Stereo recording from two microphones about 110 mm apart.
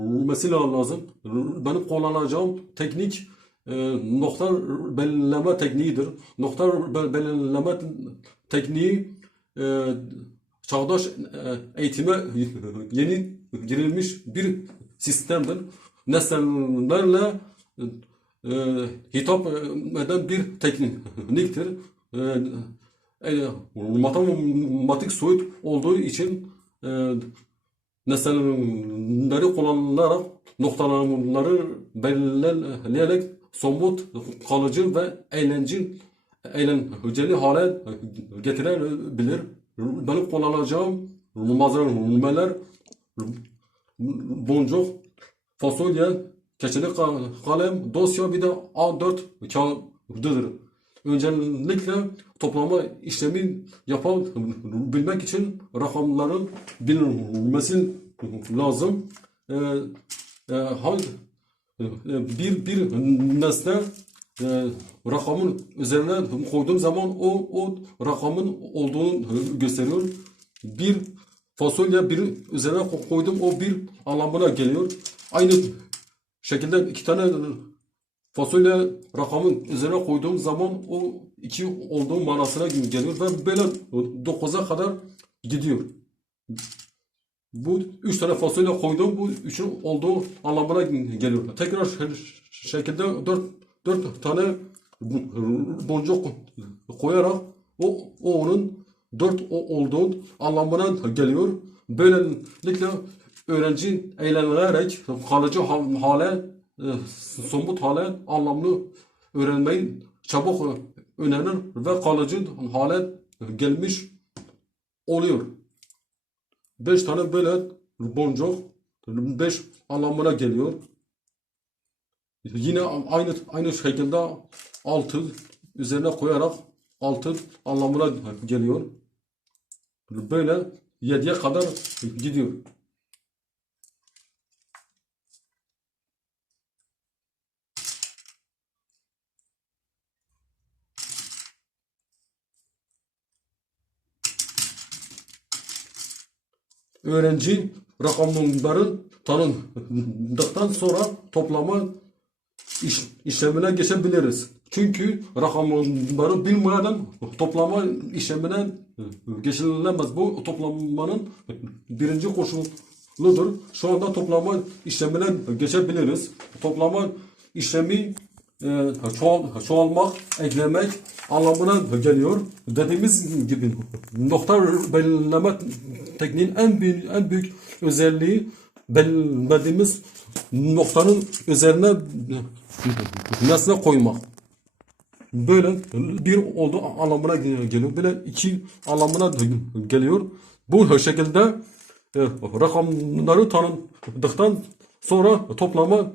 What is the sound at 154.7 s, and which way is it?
Speech, 65° right (ahead or behind).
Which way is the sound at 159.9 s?
60° right (ahead or behind).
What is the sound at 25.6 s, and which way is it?
Speech, 50° right (ahead or behind).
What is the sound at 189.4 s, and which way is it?
Speech, 65° right (ahead or behind).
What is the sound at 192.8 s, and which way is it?
Speech, 60° right (ahead or behind).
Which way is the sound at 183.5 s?
50° right (ahead or behind).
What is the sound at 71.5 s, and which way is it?
Speech, 45° right (ahead or behind).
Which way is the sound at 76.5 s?
50° right (ahead or behind).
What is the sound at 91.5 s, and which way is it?
Speech, 55° right (ahead or behind).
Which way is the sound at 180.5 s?
70° right (ahead or behind).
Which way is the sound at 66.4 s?
65° right (ahead or behind).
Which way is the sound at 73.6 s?
60° right (ahead or behind).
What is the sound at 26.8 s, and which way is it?
Speech, 65° right (ahead or behind).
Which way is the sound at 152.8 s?
45° right (ahead or behind).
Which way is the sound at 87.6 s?
45° right (ahead or behind).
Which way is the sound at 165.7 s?
Centre (ahead or behind).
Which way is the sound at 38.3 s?
60° right (ahead or behind).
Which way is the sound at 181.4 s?
80° right.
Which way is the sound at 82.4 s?
35° right (ahead or behind).